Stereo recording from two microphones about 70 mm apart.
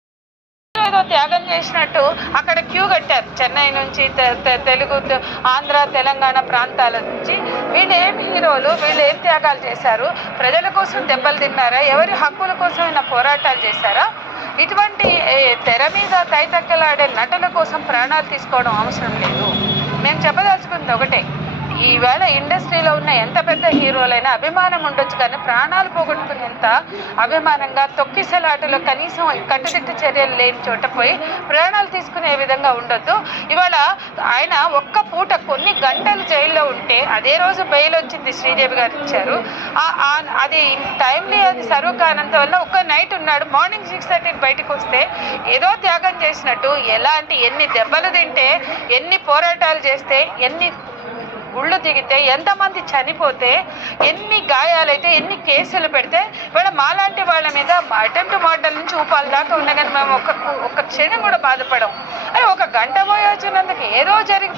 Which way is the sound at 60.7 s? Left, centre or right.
Left.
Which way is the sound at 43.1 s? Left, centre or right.
Left.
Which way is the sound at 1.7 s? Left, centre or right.
Left.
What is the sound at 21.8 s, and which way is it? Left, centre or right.
A woman's voice, left.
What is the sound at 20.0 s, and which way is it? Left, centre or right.
A man's voice, left.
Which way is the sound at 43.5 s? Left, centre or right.
Left.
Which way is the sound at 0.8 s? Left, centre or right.
Centre.